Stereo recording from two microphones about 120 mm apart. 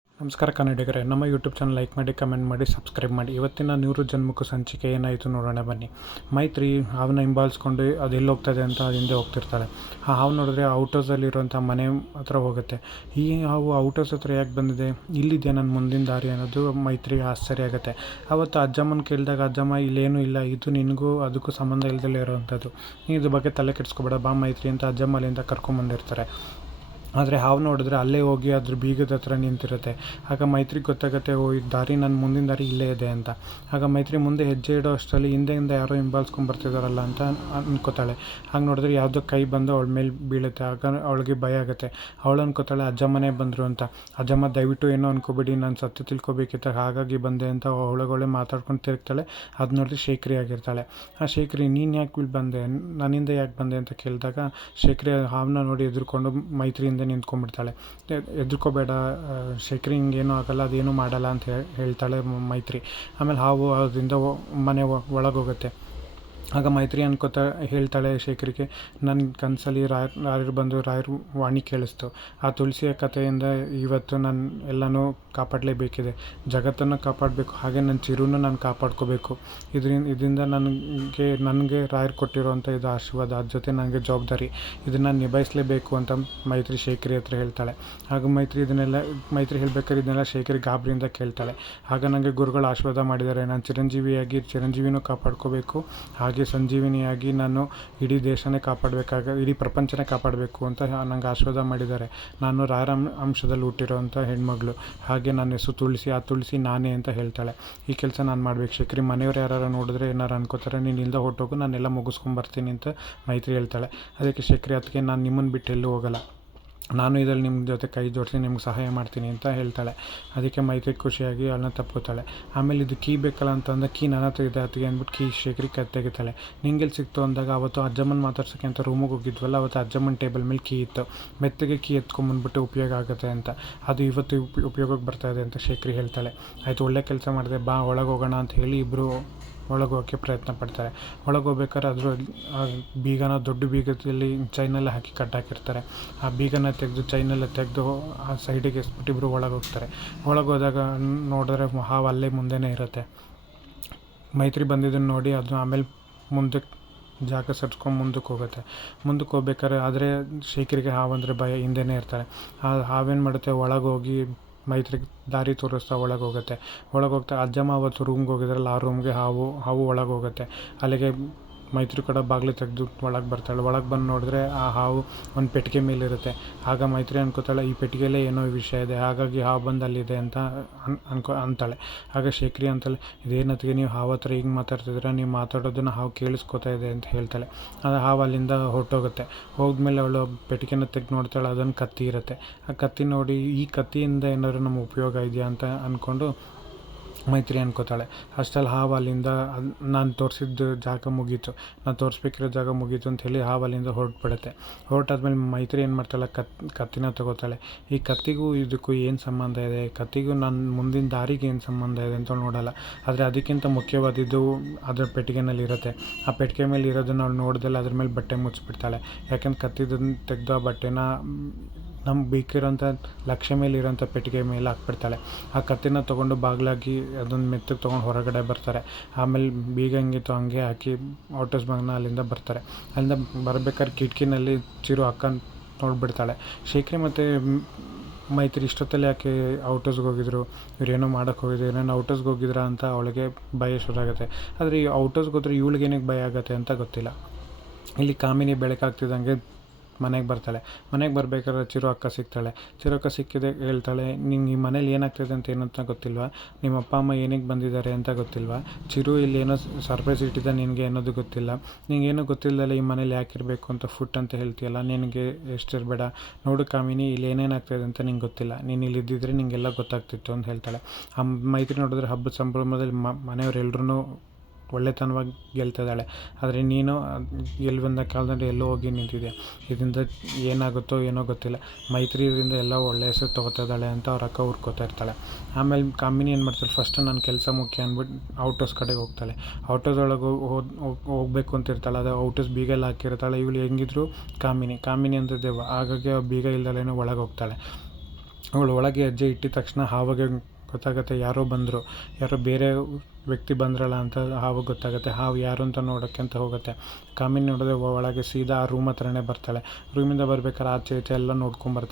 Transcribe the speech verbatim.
ನಮಸ್ಕಾರ ಕನ್ನಡಿಗರೇ, ನಮ್ಮ YouTube channel like ಮಾಡಿ, ಕಮೆಂಟ್ ಮಾಡಿ, ಸಬ್ಸ್ಕ್ರೈಬ್ ಮಾಡಿ. ಇವತ್ತಿನ ನೂರು ಜನ್ಮಕ್ಕೂ ಸಂಚಿಕೆ ಏನಾಯಿತು ನೋಡೋಣ ಬನ್ನಿ. ಮೈತ್ರಿ ಹಾವನ್ನ ಹಿಂಬಾಲಿಸ್ಕೊಂಡು ಅದು ಎಲ್ಲಿ ಹೋಗ್ತದೆ ಅಂತ ಹಿಂದೆ ಹೋಗ್ತಿರ್ತಾಳೆ. ಆ ಹಾವು ನೋಡಿದ್ರೆ ಔಟೌಸಲ್ಲಿರುವಂಥ ಮನೆ ಹತ್ರ ಹೋಗುತ್ತೆ. ಈ ಹಾವು ಔಟೌಸ್ ಹತ್ರ ಯಾಕೆ ಬಂದಿದೆ, ಇಲ್ಲಿದೆಯಾ ನನ್ನ ಮುಂದಿನ ದಾರಿ ಅನ್ನೋದು ಮೈತ್ರಿಗೆ ಆಶ್ಚರ್ಯ ಆಗುತ್ತೆ. ಅವತ್ತು ಅಜ್ಜಮ್ಮನ ಕೇಳಿದಾಗ ಅಜ್ಜಮ್ಮ ಇಲ್ಲೇನೂ ಇಲ್ಲ, ಇದು ನಿನಗೂ ಅದಕ್ಕೂ ಸಂಬಂಧ ಇಲ್ಲದಲ್ಲೇ ಇರೋವಂಥದ್ದು, ನೀನು ಇದ್ರ ಬಗ್ಗೆ ತಲೆ ಕೆಡಿಸ್ಕೊಬೇಡ ಬಾ ಮೈತ್ರಿ ಅಂತ ಅಜ್ಜಮ್ಮ ಅಲ್ಲಿಂದ ಕರ್ಕೊಂಬಂದಿರ್ತಾರೆ. ಆದರೆ ಹಾವು ನೋಡಿದ್ರೆ ಅಲ್ಲೇ ಹೋಗಿ ಅದ್ರ ಬೀಗದ ಹತ್ರ ನಿಂತಿರುತ್ತೆ. ಆಗ ಮೈತ್ರಿಗೆ ಗೊತ್ತಾಗುತ್ತೆ, ಓ ಈ ದಾರಿ ನನ್ನ ಮುಂದಿನ ದಾರಿ ಇಲ್ಲೇ ಇದೆ ಅಂತ. ಆಗ ಮೈತ್ರಿ ಮುಂದೆ ಹೆಜ್ಜೆ ಇಡೋ ಅಷ್ಟರಲ್ಲಿ ಹಿಂದೆಯಿಂದ ಯಾರೋ ಹಿಂಬಾಲಿಸ್ಕೊಂಡ್ಬರ್ತಿದಾರಲ್ಲ ಅಂತ ಅನ್ಕೋತಾಳೆ. ಹಾಗೆ ನೋಡಿದ್ರೆ ಯಾವುದೋ ಕೈ ಬಂದು ಅವಳ ಮೇಲೆ ಬೀಳುತ್ತೆ. ಆಗ ಅವಳಿಗೆ ಭಯ ಆಗುತ್ತೆ. ಅವಳು ಅನ್ಕೋತಾಳೆ ಅಜ್ಜಮ್ಮನೇ ಬಂದರು ಅಂತ. ಅಜ್ಜಮ್ಮ ದಯವಿಟ್ಟು ಏನೋ ಅನ್ಕೋಬೇಡಿ, ನಾನು ಸತ್ಯ ತಿಳ್ಕೊಬೇಕಿತ್ತು ಹಾಗಾಗಿ ಬಂದೆ ಅಂತ ಅವಳಗೊಳೆ ಮಾತಾಡ್ಕೊಂಡು ತಿರುಗ್ತಾಳೆ. ಅದು ನೋಡಿದ್ರೆ ಶೇಖರಿ ಆಗಿರ್ತಾಳೆ. ಆ ಶೇಖರಿ ನೀನು ಯಾಕೆ ಇಲ್ಲಿ ಬಂದೆ, ನನ್ನಿಂದ ಯಾಕೆ ಬಂದೆ ಅಂತ ಕೇಳಿದಾಗ ಶೇಖರಿ ಹಾವನ್ನ ನೋಡಿ ಎದುರ್ಕೊಂಡು ಮೈತ್ರಿಯಿಂದ ನಿಂತ್ಕೊಂಡ್ಬಿಡ್ತಾಳೆ. ಎದುರ್ಕೋಬೇಡ ಶೇಖರಿ, ಹಿಂಗೇನೂ ಆಗಲ್ಲ, ಅದೇನೂ ಮಾಡಲ್ಲ ಅಂತ ಹೇಳ್ತಾಳೆ ಮೈತ್ರಿ. ಆಮೇಲೆ ಹಾವು ಅದರಿಂದ ಮನೆ ಒಳಗೋಗುತ್ತೆ. ಆಗ ಮೈತ್ರಿ ಅನ್ಕೋತಾ ಹೇಳ್ತಾಳೆ ಶೇಖರಿಗೆ, ನನ್ನ ಕನಸಲ್ಲಿ ರಾಯರ್ ರಾಯರು ಬಂದು ರಾಯರು ವಾಣಿ ಕೇಳಿಸ್ತು. ಆ ತುಳಸಿಯ ಕಥೆಯಿಂದ ಇವತ್ತು ನಾನು ಎಲ್ಲನೂ ಕಾಪಾಡಲೇಬೇಕಿದೆ, ಜಗತ್ತನ್ನು ಕಾಪಾಡಬೇಕು, ಹಾಗೆ ನನ್ನ ಚಿರುನು ನಾನು ಕಾಪಾಡ್ಕೋಬೇಕು. ಇದರಿಂದ ಇದರಿಂದ ನನಗೆ ನನಗೆ ರಾಯರು ಕೊಟ್ಟಿರೋವಂಥ ಇದು ಆಶೀರ್ವಾದ, ಅದ್ರ ಜೊತೆ ನನಗೆ ಜವಾಬ್ದಾರಿ, ಇದನ್ನು ನಿಭಾಯಿಸಲೇಬೇಕು ಅಂತ ಮೈತ್ರಿ ಶೇಖರಿ ಹತ್ರ ಹೇಳ್ತಾಳೆ. ಆಗ ಮೈತ್ರಿ ಇದನ್ನೆಲ್ಲ ಮೈತ್ರಿ ಹೇಳ್ಬೇಕಾದ್ರೆ ಇದನ್ನೆಲ್ಲ ಶೇಖರಿ ಗಾಬರಿಯಿಂದ ಕೇಳ್ತಾಳೆ. ಆಗ ನನಗೆ ಗುರುಗಳು ಆಶೀರ್ವಾದ ಮಾಡಿದ್ದಾರೆ, ನಾನು ಚಿರಂಜೀವಿಯಾಗಿ ಚಿರಂಜೀವಿನೂ ಕಾಪಾಡ್ಕೋಬೇಕು, ಹಾಗೆ ಸಂಜೀವಿನಿಯಾಗಿ ನಾನು ಇಡೀ ದೇಶನೇ ಕಾಪಾಡಬೇಕಾಗ ಇಡೀ ಪ್ರಪಂಚನೇ ಕಾಪಾಡಬೇಕು ಅಂತ ನನಗೆ ಆಶೀರ್ವಾದ ಮಾಡಿದ್ದಾರೆ. ನಾನು ರಾಯರ ಅಂಶದಲ್ಲಿ ಹುಟ್ಟಿರೋವಂಥ ಹೆಣ್ಮಗಳು, ಹಾಗೆ ನನ್ನ ಹೆಸರು ತುಳಸಿ, ಆ ತುಳಸಿ ನಾನೇ ಅಂತ ಹೇಳ್ತಾಳೆ. ಈ ಕೆಲಸ ನಾನು ಮಾಡಬೇಕು ಶೇಖರಿ, ಮನೆಯವ್ರು ಯಾರು ನೋಡಿದ್ರೆ ಏನಾರು ಅನ್ಕೋತಾರೆ, ನೀನು ಇಲ್ಲದ ಹೊಟ್ಟೋಗು, ನಾನೆಲ್ಲ ಮುಗಿಸ್ಕೊಂಬರ್ತೀನಿ ಅಂತ ಮೈತ್ರಿ ಹೇಳ್ತಾಳೆ. ಅದಕ್ಕೆ ಶೇಖರಿ ಅದಕ್ಕೆ ನಾನು ನಿಮ್ಮನ್ನು ಬಿಟ್ಟು ಎಲ್ಲೂ ಹೋಗಲ್ಲ, ನಾನು ಇದರಲ್ಲಿ ನಿಮ್ಮ ಜೊತೆ ಕೈ ಜೋಡಿಸಿ ನಿಮ್ಗೆ ಸಹಾಯ ಮಾಡ್ತೀನಿ ಅಂತ ಹೇಳ್ತಾಳೆ. ಅದಕ್ಕೆ ಮೈತ್ರಿ ಖುಷಿಯಾಗಿ ಅವಳನ್ನ ತಪ್ಕೋತಾಳೆ. ಆಮೇಲೆ ಇದು ಕೀ ಬೇಕಲ್ಲ ಅಂತಂದ ಕೀ ನನ್ನ ಹತ್ರ ಇದೆ ಅದಕ್ಕೆ ಅಂದ್ಬಿಟ್ಟು ಕೀ ಶೇಖರಿ ಕೈ ತೆಗಿತಾಳೆ. ನಿಂಗೆಲ್ಲಿ ಸಿಕ್ತು ಅಂದಾಗ ಅವತ್ತು ಅಜ್ಜಮ್ಮನ ಮಾತಾಡ್ಸೋಕ್ಕೆ ಅಂತ ರೂಮಿಗೆ ಹೋಗಿದ್ವಲ್ಲ, ಅವತ್ತು ಅಜ್ಜಮ್ಮನ ಟೇಬಲ್ ಮೇಲೆ ಕೀ ಇತ್ತು, ಮೆತ್ತಗೆ ಕೀ ಎತ್ಕೊಂಬಂದ್ಬಿಟ್ಟು ಉಪಯೋಗ ಆಗುತ್ತೆ ಅಂತ, ಅದು ಇವತ್ತು ಉಪ ಉಪಯೋಗಕ್ಕೆ ಬರ್ತಾಯಿದೆ ಅಂತ ಶೇಖರಿ ಹೇಳ್ತಾಳೆ. ಆಯಿತು ಒಳ್ಳೆ ಕೆಲಸ ಮಾಡಿದೆ, ಬಾ ಒಳಗೆ ಹೋಗೋಣ ಅಂತ ಹೇಳಿ ಇಬ್ಬರು ಒಳಗೋಗೋಕ್ಕೆ ಪ್ರಯತ್ನ ಪಡ್ತಾರೆ. ಒಳಗೆ ಹೋಗ್ಬೇಕಾದ್ರೆ ಅದ್ರ ಬೀಗನ ದೊಡ್ಡ ಬೀಗದಲ್ಲಿ ಚೈನೆಲ್ಲ ಹಾಕಿ ಕಟ್ಟಾಕಿರ್ತಾರೆ. ಆ ಬೀಗನ ತೆಗೆದು ಚೈನೆಲ್ಲ ತೆಗೆದು ಆ ಸೈಡಿಗೆ ಎಸ್ಬಿಟ್ಟಿಬ್ರು ಒಳಗೆ ಹೋಗ್ತಾರೆ. ಒಳಗೆ ಹೋದಾಗ ನೋಡಿದ್ರೆ ಹಾವು ಅಲ್ಲೇ ಮುಂದೆನೇ ಇರುತ್ತೆ. ಮೈತ್ರಿ ಬಂದಿದ್ದನ್ನು ನೋಡಿ ಅದು ಆಮೇಲೆ ಮುಂದಕ್ಕೆ ಜಾಗ ಸರಿಸ್ಕೊಂಡು ಮುಂದಕ್ಕೆ ಹೋಗುತ್ತೆ. ಮುಂದಕ್ಕೆ ಹೋಗ್ಬೇಕಾದ್ರೆ ಆದರೆ ಶೇಖರಿಗೆ ಹಾವಂದರೆ ಭಯ, ಹಿಂದೆನೇ ಇರ್ತಾಳೆ. ಆ ಹಾವೇನು ಮಾಡುತ್ತೆ, ಒಳಗೋಗಿ ಮೈತ್ರಿಗೆ ದಾರಿ ತೋರಿಸ್ತಾ ಒಳಗೆ ಹೋಗುತ್ತೆ. ಒಳಗೆ ಹೋಗ್ತಾ ಅಜ್ಜಮ್ಮ ಅವತ್ತು ರೂಮ್ಗೆ ಹೋಗಿದ್ರಲ್ಲ, ಆ ರೂಮ್ಗೆ ಹಾವು ಹಾವು ಒಳಗೆ ಹೋಗುತ್ತೆ. ಅಲ್ಲಿಗೆ ಮೈತ್ರಿ ಕೂಡ ಬಾಗಿಲು ತೆಗೆದು ಒಳಗೆ ಬರ್ತಾಳೆ. ಒಳಗೆ ಬಂದು ನೋಡಿದ್ರೆ ಆ ಹಾವು ಒಂದು ಪೆಟ್ಟಿಗೆ ಮೇಲಿರುತ್ತೆ. ಆಗ ಮೈತ್ರಿ ಅನ್ಕೋತಾಳೆ, ಈ ಪೆಟ್ಟಿಗೆಯಲ್ಲೇ ಏನೋ ವಿಷಯ ಇದೆ, ಹಾಗಾಗಿ ಹಾವು ಬಂದು ಅಲ್ಲಿದೆ ಅಂತ ಅನ್ ಅನ್ಕೊ ಅಂತಾಳೆ. ಆಗ ಶೇಖರಿ ಅಂತಾಳೆ, ಇದೇನತ್ತಿಗೆ ನೀವು ಹಾವು ಹತ್ರ ಹಿಂಗೆ ಮಾತಾಡ್ತಿದ್ರೆ, ನೀವು ಮಾತಾಡೋದನ್ನು ಹಾವು ಕೇಳಿಸ್ಕೊತಾ ಇದೆ ಅಂತ ಹೇಳ್ತಾಳೆ. ಅದು ಹಾವು ಅಲ್ಲಿಂದ ಹೊರಟೋಗುತ್ತೆ. ಹೋದ್ಮೇಲೆ ಅವಳು ಪೆಟ್ಟಿಗೆನ ತೆಗೆದು ನೋಡ್ತಾಳೆ, ಅದನ್ನು ಕತ್ತಿ ಇರುತ್ತೆ. ಆ ಕತ್ತಿ ನೋಡಿ ಈ ಕತ್ತಿಯಿಂದ ಏನಾದ್ರು ನಮ್ಮ ಉಪಯೋಗ ಇದೆಯಾ ಅಂತ ಅಂದ್ಕೊಂಡು ಮೈತ್ರಿ ಅನ್ಕೋತಾಳೆ. ಅಷ್ಟಲ್ಲಿ ಹಾವು ಅಲ್ಲಿಂದ ನಾನು ತೋರಿಸಿದ್ದು ಜಾಗ ಮುಗೀತು, ನಾನು ತೋರಿಸ್ಬೇಕಿರೋ ಜಾಗ ಮುಗೀತು ಅಂತ ಹೇಳಿ ಹಾವು ಅಲ್ಲಿಂದ ಹೊರಟ್ಬಿಡುತ್ತೆ. ಹೊರಟಾದ್ಮೇಲೆ ಮೈತ್ರಿ ಏನು ಮಾಡ್ತಾಳೆ, ಕತ್ ಕತ್ತಿನ ತಗೋತಾಳೆ. ಈ ಕತ್ತಿಗೂ ಇದಕ್ಕೂ ಏನು ಸಂಬಂಧ ಇದೆ, ಕತ್ತಿಗೂ ನನ್ನ ಮುಂದಿನ ದಾರಿಗೆ ಏನು ಸಂಬಂಧ ಇದೆ ಅಂತ ನೋಡಲ್ಲ. ಆದರೆ ಅದಕ್ಕಿಂತ ಮುಖ್ಯವಾದಿದ್ದು ಅದರ ಪೆಟ್ಟಿಗೆನಲ್ಲಿ ಇರುತ್ತೆ. ಆ ಪೆಟ್ಟಿಗೆ ಮೇಲೆ ಇರೋದನ್ನ ಅವಳು ನೋಡ್ದಲ್ಲ ಅದ್ರ ಮೇಲೆ ಬಟ್ಟೆ ಮುಚ್ಚಿಬಿಡ್ತಾಳೆ. ಯಾಕೆಂದ್ರೆ ಕತ್ತಿದನ್ನು ತೆಗೆದು ಆ ಬಟ್ಟೆನ ನಮ್ಗೆ ಬೇಕಿರೋಂಥ ಲಕ್ಷ್ಯ ಮೇಲೆ ಇರೋಂಥ ಪೆಟ್ಟಿಗೆ ಮೇಲೆ ಹಾಕ್ಬಿಡ್ತಾಳೆ. ಆ ಕತ್ತಿನ ತೊಗೊಂಡು ಬಾಗಿಲಾಗಿ ಅದನ್ನು ಮೆತ್ತಗೆ ತೊಗೊಂಡು ಹೊರಗಡೆ ಬರ್ತಾರೆ. ಆಮೇಲೆ ಬೀಗ ಹಂಗಿತ್ತು ಹಂಗೆ ಹಾಕಿ ಆಟೋಸ್ ಮಗನ ಅಲ್ಲಿಂದ ಬರ್ತಾರೆ. ಅಲ್ಲಿಂದ ಬರ್ಬೇಕಾದ್ರೆ ಕಿಟಕಿನಲ್ಲಿ ಚಿರು ಅಕ್ಕ ನೋಡಿಬಿಡ್ತಾಳೆ. ಶೇಖರಿ ಮತ್ತು ಮೈತ್ರಿ ಇಷ್ಟೊತ್ತಲ್ಲಿ ಯಾಕೆ ಔಟೋಸ್ಗೆ ಹೋಗಿದ್ರು, ಇವರೇನೋ ಮಾಡೋಕ್ಕೆ ಹೋಗಿದ್ರು, ಏನೇನು ಔಟೋಸ್ಗೆ ಹೋಗಿದ್ರಾ ಅಂತ ಅವಳಿಗೆ ಭಯ ಶುರುವಾಗುತ್ತೆ. ಆದರೆ ಈ ಔಟೋಸ್ಗೆ ಹೋದ್ರೆ ಇವಳಿಗೇನಕ್ಕೆ ಭಯ ಆಗುತ್ತೆ ಅಂತ ಗೊತ್ತಿಲ್ಲ. ಇಲ್ಲಿ ಕಾಮಿನಿ ಬೆಳಕಾಗ್ತಿದ್ದಂಗೆ ಮನೆಗೆ ಬರ್ತಾಳೆ. ಮನೆಗೆ ಬರಬೇಕಾದ್ರೆ ಚಿರು ಅಕ್ಕ ಸಿಗ್ತಾಳೆ. ಚಿರು ಅಕ್ಕ ಸಿಕ್ಕಿದೆ ಹೇಳ್ತಾಳೆ, ನಿಂಗೆ ಈ ಮನೇಲಿ ಏನಾಗ್ತಿದೆ ಅಂತ ಏನಂತ ಗೊತ್ತಿಲ್ವಾ, ನಿಮ್ಮ ಅಪ್ಪ ಅಮ್ಮ ಏನಕ್ಕೆ ಬಂದಿದ್ದಾರೆ ಅಂತ ಗೊತ್ತಿಲ್ವಾ, ಚಿರು ಇಲ್ಲಿ ಏನೋ ಸರ್ಪ್ರೈಸ್ ಇಟ್ಟಿದ್ದ ನಿನಗೆ ಅನ್ನೋದು ಗೊತ್ತಿಲ್ಲ, ನಿಂಗೇನೋ ಗೊತ್ತಿಲ್ಲದಲ್ಲ ಈ ಮನೇಲಿ ಯಾಕಿರಬೇಕು ಅಂತ ಫುಟ್ ಅಂತ ಹೇಳ್ತೀಯಲ್ಲ, ನಿನಗೆ ಎಷ್ಟಿರಬೇಡ, ನೋಡು ಕಾಮಿನಿ ಇಲ್ಲಿ ಏನೇನಾಗ್ತಾಯಿದೆ ಅಂತ ನಿಂಗೆ ಗೊತ್ತಿಲ್ಲ, ನೀನು ಇಲ್ಲಿ ಇದ್ದಿದ್ರೆ ನಿಂಗೆಲ್ಲ ಗೊತ್ತಾಗ್ತಿತ್ತು ಅಂತ ಹೇಳ್ತಾಳೆ. ಆ ಮೈತ್ರಿ ನೋಡಿದ್ರೆ ಹಬ್ಬದ ಸಂಭ್ರಮದಲ್ಲಿ ಮನೆಯವರೆಲ್ಲರೂ ಒಳ್ಳೆತನವಾಗಿ ಗೆಲ್ತಿದ್ದಾಳೆ. ಆದರೆ ನೀನು ಎಲ್ಲಿ ಬಂದ ಕಾಲದಲ್ಲಿ ಎಲ್ಲೋ ಹೋಗಿ ನಿಂತಿದೆ, ಇದರಿಂದ ಏನಾಗುತ್ತೋ ಏನೋ ಗೊತ್ತಿಲ್ಲ, ಮೈತ್ರಿ ಇದರಿಂದ ಎಲ್ಲ ಒಳ್ಳೆಯ ಹೆಸರು ತೊಗೋತಿದ್ದಾಳೆ ಅಂತ ಅವ್ರ ಅಕ್ಕ ಹುರ್ಕೋತಾ ಇರ್ತಾಳೆ. ಆಮೇಲೆ ಕಾಮಿನಿ ಏನು ಮಾಡ್ತಾಳೆ, ಫಸ್ಟ್ ನನ್ನ ಕೆಲಸ ಮುಖ್ಯ ಅಂದ್ಬಿಟ್ಟು ಔಟೋಸ್ ಕಡೆಗೆ ಹೋಗ್ತಾಳೆ. ಔಟೋಸ್ ಒಳಗೆ ಹೋಗ್ಬೇಕು ಅಂತಿರ್ತಾಳೆ. ಅದು ಔಟೋಸ್ ಬೀಗ ಎಲ್ಲ ಹಾಕಿರ್ತಾಳೆ. ಇವಳು ಹೆಂಗಿದ್ರು ಕಾಮಿನಿ ಕಾಮಿನಿ ಅಂತ ದೇವ, ಹಾಗಾಗಿ ಬೀಗ ಇಲ್ದಲೇನೋ ಒಳಗೆ ಹೋಗ್ತಾಳೆ. ಅವಳು ಒಳಗೆ ಹೆಜ್ಜೆ ಇಟ್ಟಿದ ತಕ್ಷಣ ಹಾವಿಗೆ ಗೊತ್ತಾಗುತ್ತೆ ಯಾರೋ ಬಂದರು, ಯಾರೋ ಬೇರೆ ವ್ಯಕ್ತಿ ಬಂದ್ರಲ್ಲ ಅಂತ ಹಾವು ಗೊತ್ತಾಗುತ್ತೆ. ಹಾವು ಯಾರು ಅಂತ ನೋಡೋಕ್ಕೆ ಅಂತ ಹೋಗುತ್ತೆ. ಕಾಮಿನಿ ನೋಡಿದ್ರೆ ಒಳಗೆ ಸೀದಾ ಆ ರೂಮ್ ಹತ್ರನೇ ಬರ್ತಾಳೆ. ರೂಮಿಂದ ಬರ್ಬೇಕಾದ್ರೆ ಆಚೆ ಈಚೆ ಎಲ್ಲ ನೋಡ್ಕೊಂಬರ್ತಾಳೆ.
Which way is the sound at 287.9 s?
40° right (ahead or behind).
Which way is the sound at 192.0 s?
50° right (ahead or behind).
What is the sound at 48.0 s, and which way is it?
Speech, 45° right (ahead or behind).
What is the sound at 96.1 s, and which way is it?
Speech, 45° right (ahead or behind).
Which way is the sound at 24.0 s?
40° right (ahead or behind).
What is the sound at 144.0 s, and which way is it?
Speech, 50° right (ahead or behind).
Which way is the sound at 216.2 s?
40° right (ahead or behind).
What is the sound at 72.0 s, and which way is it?
Speech, 45° right (ahead or behind).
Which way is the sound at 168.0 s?
45° right (ahead or behind).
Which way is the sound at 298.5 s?
45° right (ahead or behind).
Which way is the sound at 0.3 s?
50° right (ahead or behind).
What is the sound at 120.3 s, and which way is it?
Speech, 45° right (ahead or behind).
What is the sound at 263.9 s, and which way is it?
Speech, 45° right (ahead or behind).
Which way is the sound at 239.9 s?
40° right (ahead or behind).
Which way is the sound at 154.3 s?
60° right (ahead or behind).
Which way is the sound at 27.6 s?
35° right (ahead or behind).